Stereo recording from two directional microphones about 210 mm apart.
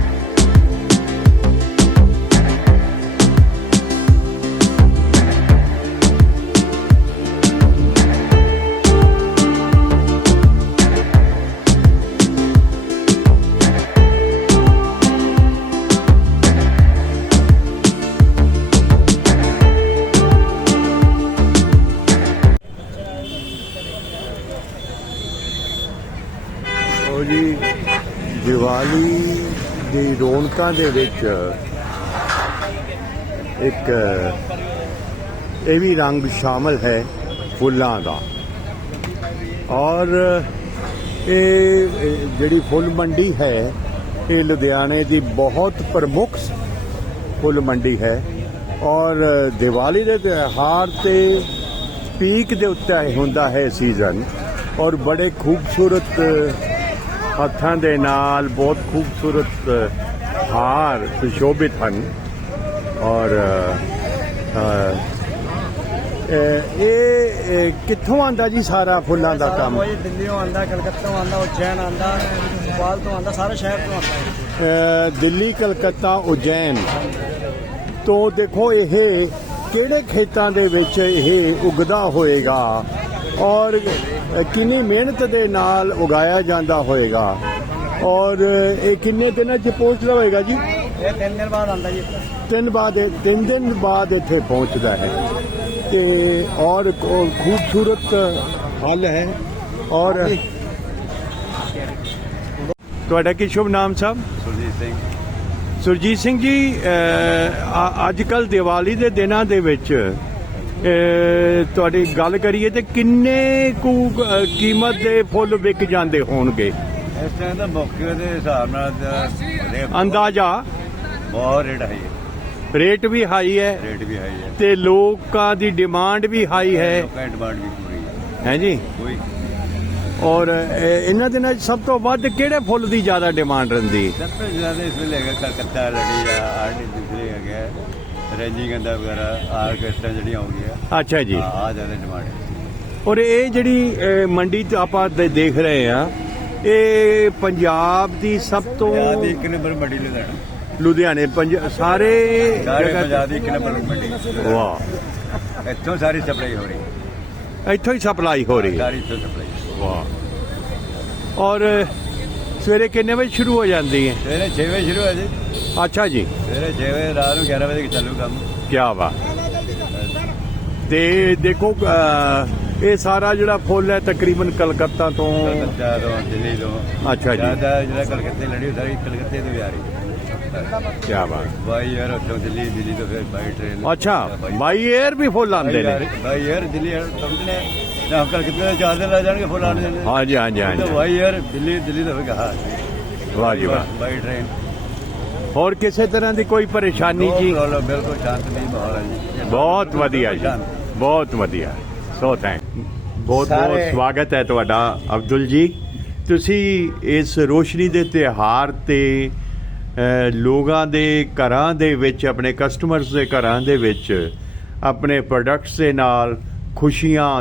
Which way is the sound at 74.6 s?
20° left (ahead or behind).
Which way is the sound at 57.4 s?
5° left (ahead or behind).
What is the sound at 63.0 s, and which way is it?
Speech, 5° left (ahead or behind).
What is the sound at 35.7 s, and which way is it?
Speech, 15° left (ahead or behind).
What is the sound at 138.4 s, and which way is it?
Speech, 5° right (ahead or behind).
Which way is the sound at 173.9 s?
10° left (ahead or behind).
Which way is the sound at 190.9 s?
5° right (ahead or behind).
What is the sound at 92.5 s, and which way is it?
Speech, 20° left (ahead or behind).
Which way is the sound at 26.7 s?
55° right (ahead or behind).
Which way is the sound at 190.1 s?
10° left (ahead or behind).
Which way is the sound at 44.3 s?
20° left (ahead or behind).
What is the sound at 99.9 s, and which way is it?
Speech, 15° left (ahead or behind).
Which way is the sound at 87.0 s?
20° left (ahead or behind).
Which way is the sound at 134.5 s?
Centre (ahead or behind).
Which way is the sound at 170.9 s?
5° left (ahead or behind).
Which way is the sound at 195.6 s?
5° left (ahead or behind).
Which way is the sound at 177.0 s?
10° left (ahead or behind).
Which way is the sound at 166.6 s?
Centre (ahead or behind).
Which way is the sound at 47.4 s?
15° left (ahead or behind).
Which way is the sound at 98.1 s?
30° left (ahead or behind).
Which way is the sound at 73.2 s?
Centre (ahead or behind).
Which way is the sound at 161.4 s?
5° left (ahead or behind).